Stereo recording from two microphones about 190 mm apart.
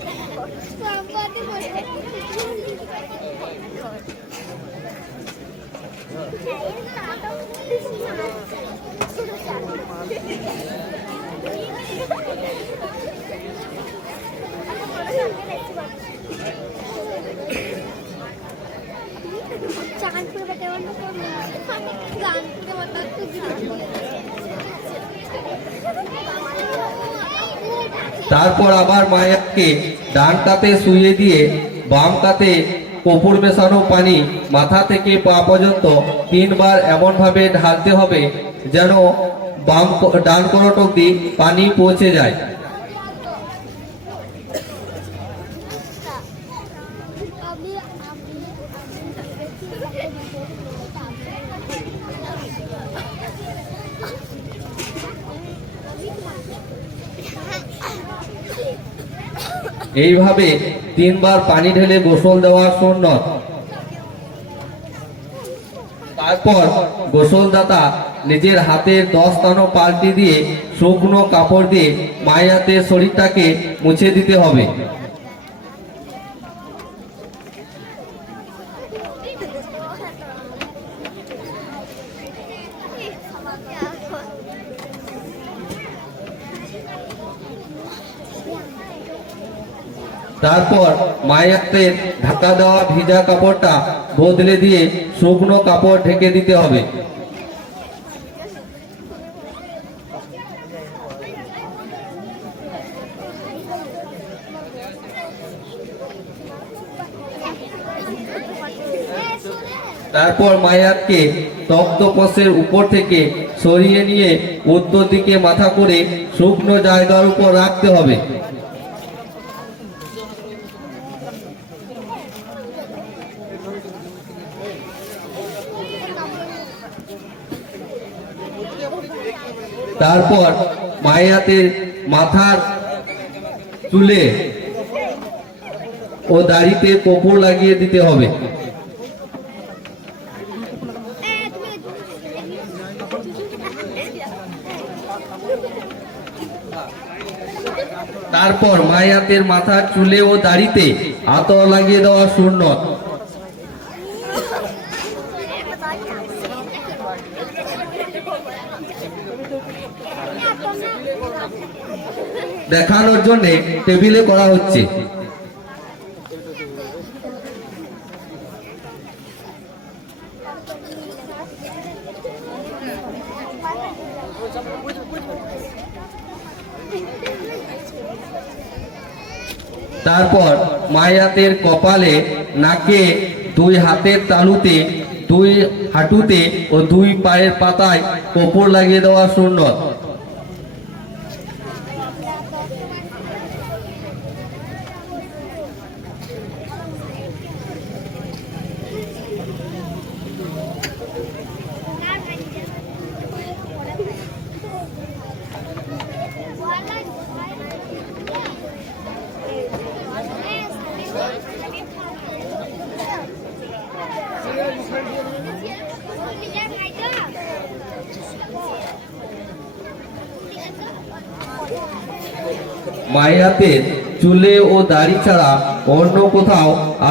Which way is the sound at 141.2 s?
35° right (ahead or behind).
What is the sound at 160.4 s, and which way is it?
Chatter, 25° right (ahead or behind).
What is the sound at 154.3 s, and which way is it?
Chatter, 10° right (ahead or behind).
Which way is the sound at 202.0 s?
40° right (ahead or behind).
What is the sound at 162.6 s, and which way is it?
A man's voice, 65° left (ahead or behind).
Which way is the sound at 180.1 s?
65° left (ahead or behind).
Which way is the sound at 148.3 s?
60° left (ahead or behind).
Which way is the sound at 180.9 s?
65° left (ahead or behind).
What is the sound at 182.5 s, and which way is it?
A man's voice, 65° left (ahead or behind).